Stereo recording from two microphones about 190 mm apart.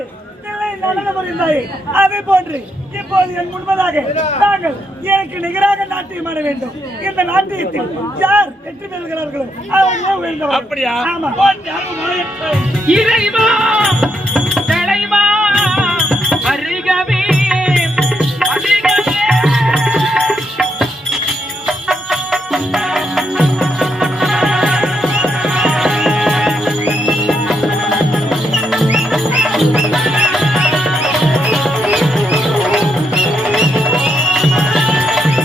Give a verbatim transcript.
அதே போன்று இப்போது என் முன்பதாக நாங்கள் எனக்கு நிகராக நாட்டியம் ஆட வேண்டும். இந்த நாட்டியத்தில் யார் வெற்றி பெறுகிறார்களோ அவர்களே வேண்டும். அப்படியா? ஆமா. இறைவா தலைவா வருகவே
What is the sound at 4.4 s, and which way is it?
A man's voice, 10° right (ahead or behind).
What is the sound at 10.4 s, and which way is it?
A man's voice, centre (ahead or behind).